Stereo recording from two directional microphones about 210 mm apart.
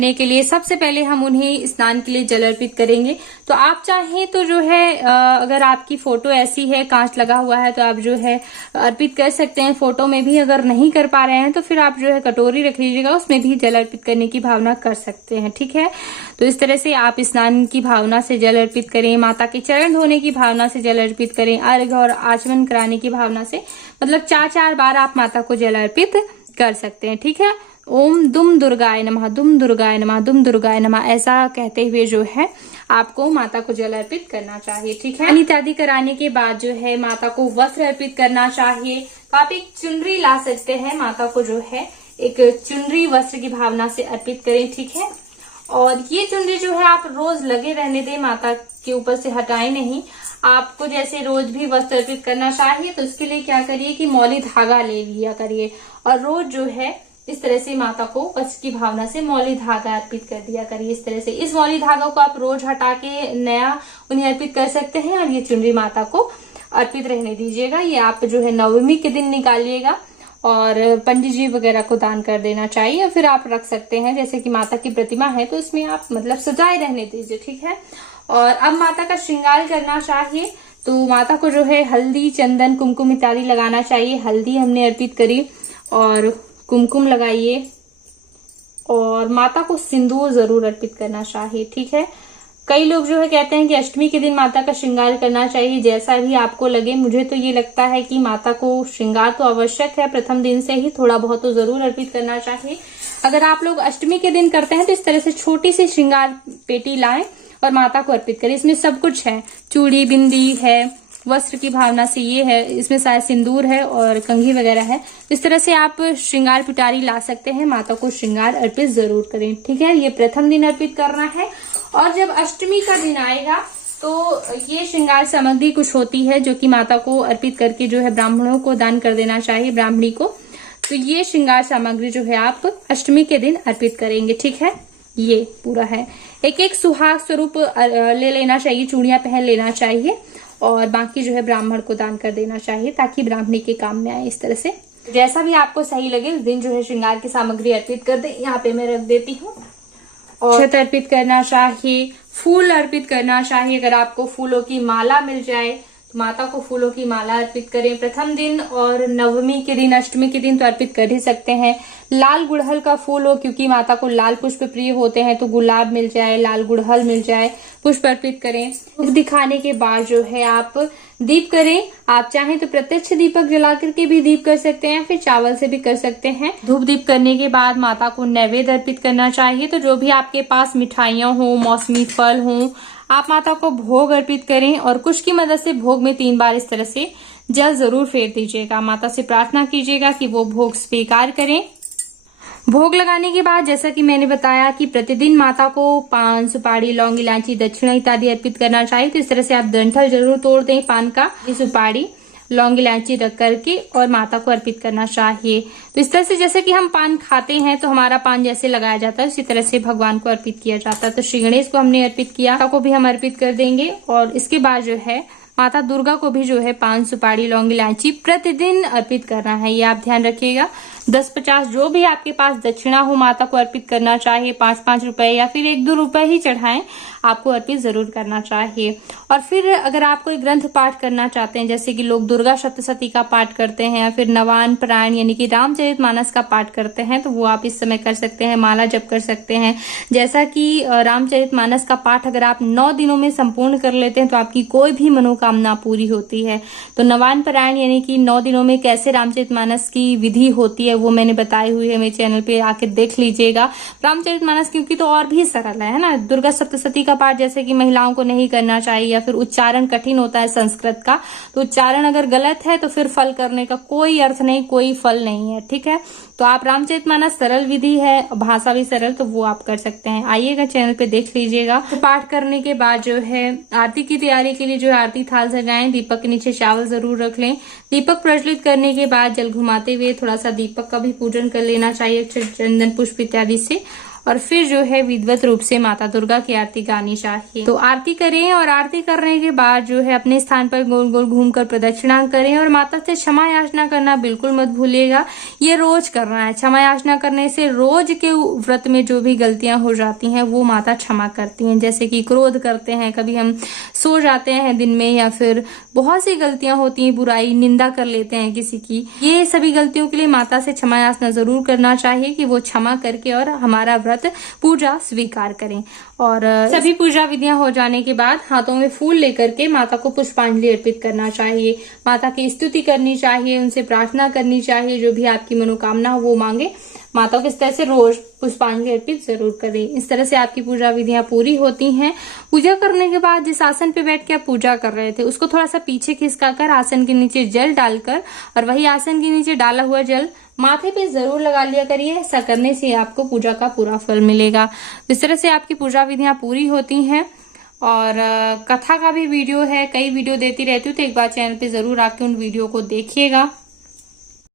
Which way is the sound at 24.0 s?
50° right (ahead or behind).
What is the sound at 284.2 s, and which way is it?
A woman's voice, 45° right (ahead or behind).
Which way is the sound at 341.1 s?
20° right (ahead or behind).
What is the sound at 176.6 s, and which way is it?
Speech, 20° right (ahead or behind).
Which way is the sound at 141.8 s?
45° right (ahead or behind).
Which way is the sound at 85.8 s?
50° right (ahead or behind).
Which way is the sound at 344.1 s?
55° right (ahead or behind).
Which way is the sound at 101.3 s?
25° right (ahead or behind).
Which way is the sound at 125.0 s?
50° right (ahead or behind).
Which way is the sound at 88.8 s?
35° right (ahead or behind).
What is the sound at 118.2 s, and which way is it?
A woman's voice, 40° right (ahead or behind).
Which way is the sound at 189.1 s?
25° right (ahead or behind).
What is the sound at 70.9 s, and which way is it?
Speech, 45° right (ahead or behind).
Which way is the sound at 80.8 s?
55° right (ahead or behind).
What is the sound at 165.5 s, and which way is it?
A woman's voice, 40° right (ahead or behind).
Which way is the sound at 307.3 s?
55° right (ahead or behind).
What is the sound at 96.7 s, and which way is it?
A woman's voice, 30° right (ahead or behind).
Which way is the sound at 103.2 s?
50° right (ahead or behind).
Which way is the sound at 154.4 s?
30° right (ahead or behind).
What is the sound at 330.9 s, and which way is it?
Speech, 45° right (ahead or behind).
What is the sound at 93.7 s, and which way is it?
Speech, 30° right (ahead or behind).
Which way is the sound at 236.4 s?
35° right (ahead or behind).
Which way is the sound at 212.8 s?
50° right (ahead or behind).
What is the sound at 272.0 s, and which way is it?
Speech, 50° right (ahead or behind).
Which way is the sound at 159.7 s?
45° right (ahead or behind).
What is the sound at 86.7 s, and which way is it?
A woman's voice, 35° right (ahead or behind).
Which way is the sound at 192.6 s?
50° right (ahead or behind).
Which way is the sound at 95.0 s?
25° right (ahead or behind).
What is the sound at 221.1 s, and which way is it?
A woman's voice, 30° right (ahead or behind).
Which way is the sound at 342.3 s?
40° right (ahead or behind).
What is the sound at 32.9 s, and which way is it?
A woman's voice, 50° right (ahead or behind).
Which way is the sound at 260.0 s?
30° right (ahead or behind).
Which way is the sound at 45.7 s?
30° right (ahead or behind).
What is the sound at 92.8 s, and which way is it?
Speech, centre (ahead or behind).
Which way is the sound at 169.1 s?
40° right (ahead or behind).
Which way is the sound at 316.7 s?
30° right (ahead or behind).